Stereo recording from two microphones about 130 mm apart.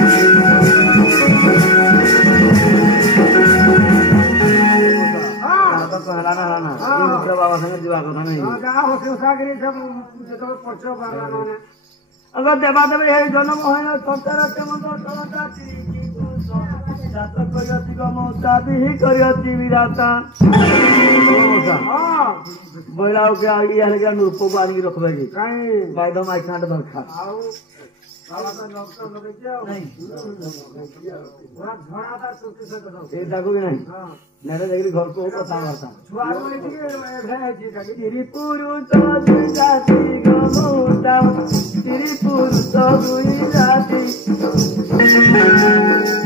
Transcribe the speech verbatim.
अगर देवा देवी है जन्म है संसार बैला रूप को आनिक रखबे कि एकदम आई खांड दरकार घर को कथबार्ता पुरुष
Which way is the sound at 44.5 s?
30° left (ahead or behind).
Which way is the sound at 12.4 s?
40° left (ahead or behind).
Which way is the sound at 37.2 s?
30° left (ahead or behind).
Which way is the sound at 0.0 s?
40° left (ahead or behind).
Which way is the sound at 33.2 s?
35° left (ahead or behind).